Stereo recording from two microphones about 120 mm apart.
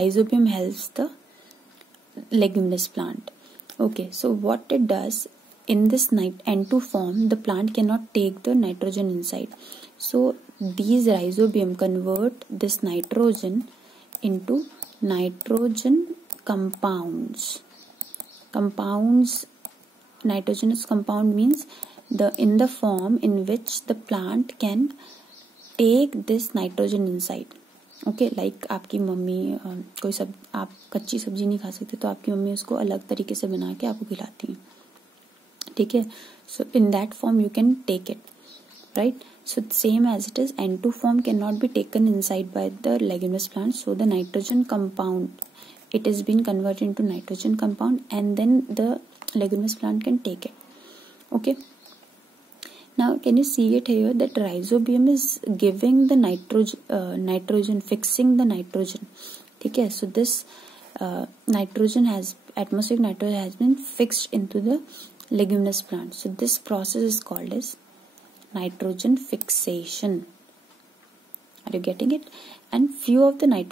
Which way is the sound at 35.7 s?
Centre (ahead or behind).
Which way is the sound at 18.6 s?
Centre (ahead or behind).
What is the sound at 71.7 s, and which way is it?
A woman's voice, centre (ahead or behind).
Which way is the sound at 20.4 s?
45° right (ahead or behind).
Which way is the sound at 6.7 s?
20° right (ahead or behind).